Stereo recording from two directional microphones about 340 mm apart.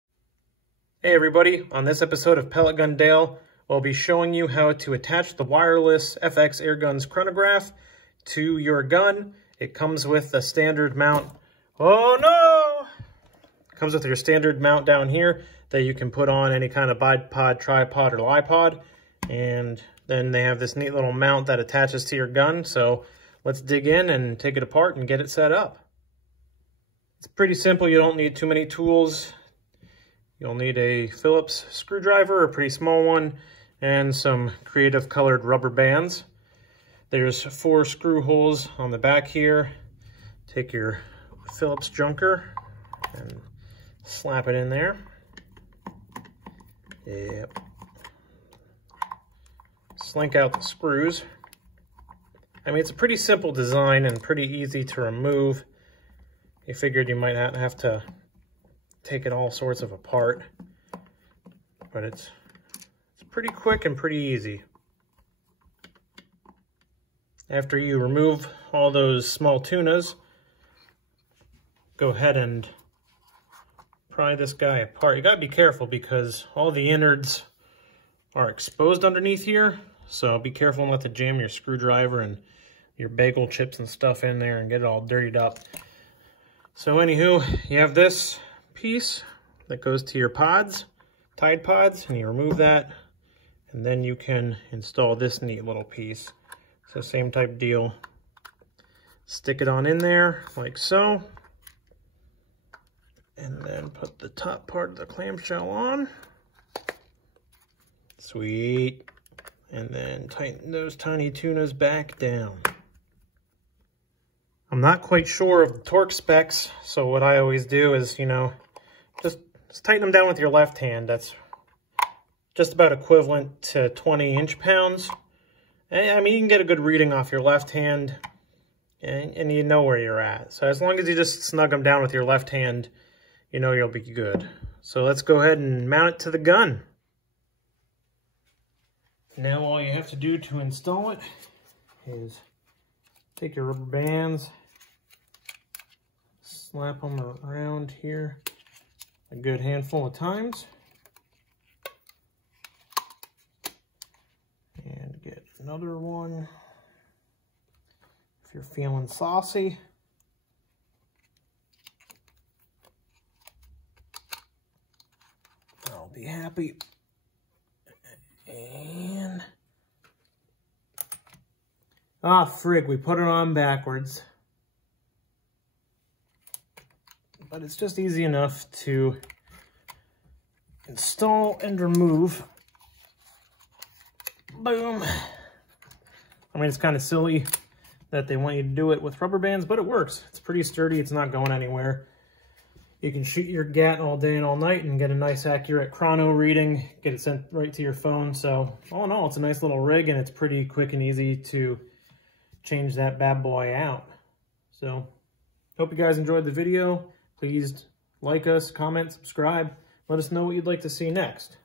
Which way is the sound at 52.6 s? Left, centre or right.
Centre.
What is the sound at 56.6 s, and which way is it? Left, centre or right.
Speech, centre.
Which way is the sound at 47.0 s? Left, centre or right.
Centre.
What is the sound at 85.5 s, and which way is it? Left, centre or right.
Speech, centre.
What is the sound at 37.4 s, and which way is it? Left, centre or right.
Speech, centre.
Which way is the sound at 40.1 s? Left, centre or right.
Centre.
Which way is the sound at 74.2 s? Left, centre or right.
Right.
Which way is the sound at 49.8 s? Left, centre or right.
Centre.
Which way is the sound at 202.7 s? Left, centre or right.
Centre.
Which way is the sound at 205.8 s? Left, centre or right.
Centre.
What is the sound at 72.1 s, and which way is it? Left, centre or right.
Speech, right.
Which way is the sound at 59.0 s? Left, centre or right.
Centre.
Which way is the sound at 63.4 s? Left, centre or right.
Centre.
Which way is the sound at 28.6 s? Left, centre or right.
Centre.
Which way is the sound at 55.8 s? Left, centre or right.
Centre.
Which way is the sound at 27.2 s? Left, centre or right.
Centre.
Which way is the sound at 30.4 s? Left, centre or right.
Centre.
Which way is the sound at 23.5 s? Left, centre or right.
Centre.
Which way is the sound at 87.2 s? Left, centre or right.
Centre.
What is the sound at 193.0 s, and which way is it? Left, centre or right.
Speech, centre.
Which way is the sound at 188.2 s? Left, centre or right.
Centre.